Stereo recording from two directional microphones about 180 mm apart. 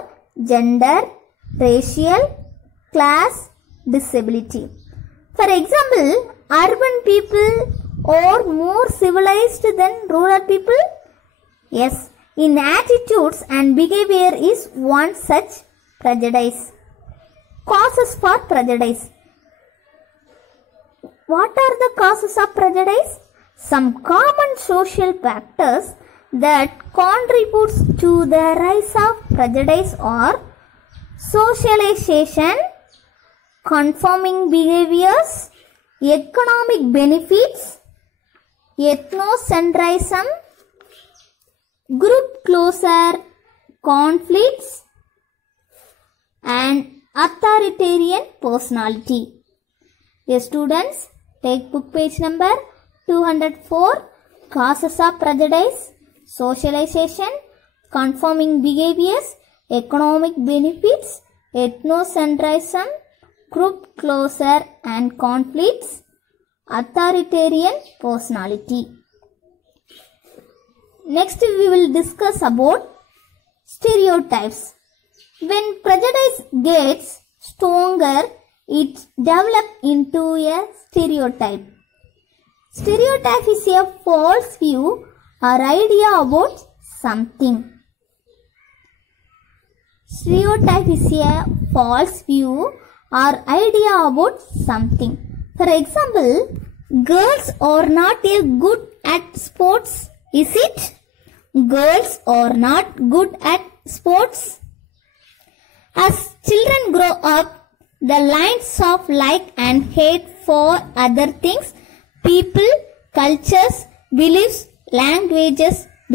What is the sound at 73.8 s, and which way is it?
A child's voice, 10° left (ahead or behind).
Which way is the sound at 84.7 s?
Centre (ahead or behind).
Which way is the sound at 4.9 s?
Centre (ahead or behind).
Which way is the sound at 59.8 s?
Centre (ahead or behind).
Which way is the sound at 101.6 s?
35° left (ahead or behind).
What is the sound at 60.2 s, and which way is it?
A woman's voice, 15° left (ahead or behind).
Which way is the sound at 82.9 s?
15° left (ahead or behind).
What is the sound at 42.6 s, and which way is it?
A woman's voice, 10° left (ahead or behind).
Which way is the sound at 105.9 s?
30° left (ahead or behind).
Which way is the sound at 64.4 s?
15° left (ahead or behind).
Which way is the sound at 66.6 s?
5° left (ahead or behind).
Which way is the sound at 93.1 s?
5° left (ahead or behind).